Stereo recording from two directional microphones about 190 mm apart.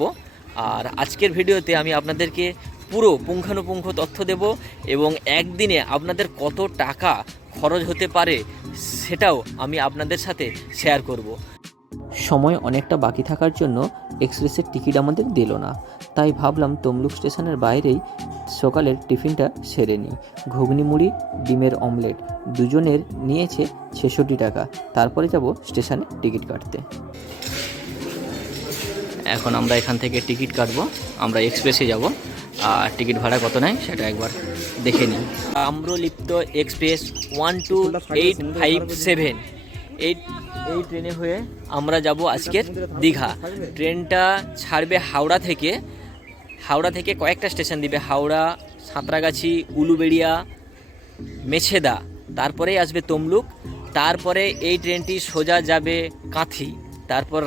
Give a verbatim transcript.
আর আজকের ভিডিওতে আমি আপনাদেরকে পুরো পুঙ্খানুপুঙ্খ তথ্য দেব এবং একদিনে আপনাদের কত টাকা খরচ হতে পারে সেটাও আমি আপনাদের সাথে শেয়ার করব। সময় অনেকটা বাকি থাকার জন্য এক্সপ্রেসের টিকিট আমাদের দিল না, তাই ভাবলাম তমলুক স্টেশনের বাইরেই সকালের টিফিনটা সেরে নিই। ঘুগনি মুড়ি ডিমের অমলেট দুজনের নিয়েছে ছেষট্টি টাকা। তারপরে যাব স্টেশনে টিকিট কাটতে। এখন আমরা এখান থেকে টিকিট কাটবো, আমরা এক্সপ্রেসে যাব। আর টিকিট ভাড়া কত নেয় সেটা একবার দেখে নিই। আম্রলিপ্ত express one two eight five seven এই এই ট্রেনে হয়ে আমরা যাব আজকের দীঘা। ট্রেনটা ছাড়বে হাওড়া থেকে। হাওড়া থেকে কয়েকটা স্টেশন দিবে, হাওড়া, সাঁতরাগাছি, উলুবেড়িয়া, মেছেদা, তারপরেই আসবে তমলুক। তারপরে এই ট্রেনটি সোজা যাবে কাঁথি, তারপর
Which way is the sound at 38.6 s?
Centre (ahead or behind).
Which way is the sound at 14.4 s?
30° right (ahead or behind).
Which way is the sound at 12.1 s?
30° right (ahead or behind).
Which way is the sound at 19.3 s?
25° right (ahead or behind).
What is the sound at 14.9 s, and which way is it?
Speech, 20° right (ahead or behind).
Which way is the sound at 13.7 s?
Centre (ahead or behind).